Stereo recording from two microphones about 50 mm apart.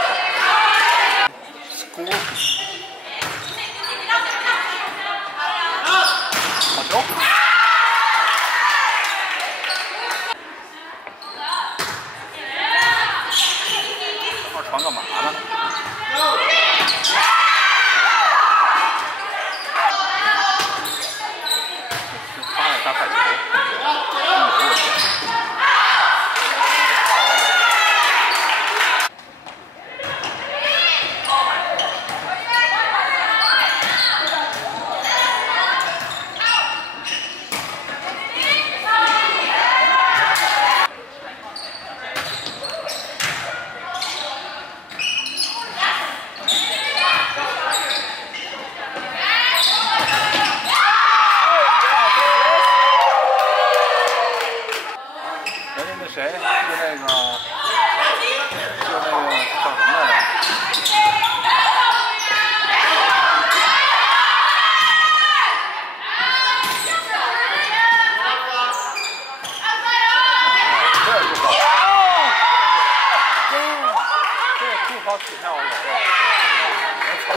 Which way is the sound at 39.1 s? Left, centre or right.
Left.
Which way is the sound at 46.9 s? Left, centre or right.
Centre.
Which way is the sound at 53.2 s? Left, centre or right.
Centre.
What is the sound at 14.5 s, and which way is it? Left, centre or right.
Basketball bounce, centre.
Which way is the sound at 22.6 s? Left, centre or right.
Centre.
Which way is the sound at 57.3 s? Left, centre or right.
Centre.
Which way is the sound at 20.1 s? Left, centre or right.
Centre.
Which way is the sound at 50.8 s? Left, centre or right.
Centre.